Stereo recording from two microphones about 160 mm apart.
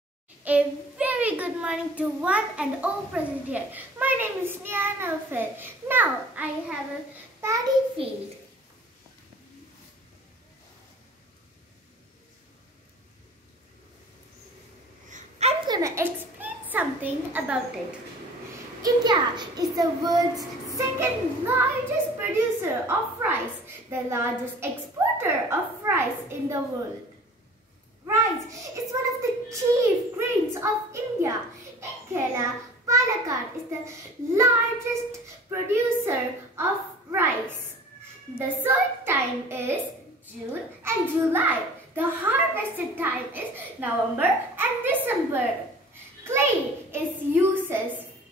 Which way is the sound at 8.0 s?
35° right (ahead or behind).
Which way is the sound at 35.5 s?
15° right (ahead or behind).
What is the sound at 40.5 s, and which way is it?
Hands, 15° right (ahead or behind).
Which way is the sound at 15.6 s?
20° right (ahead or behind).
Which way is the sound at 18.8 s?
25° right (ahead or behind).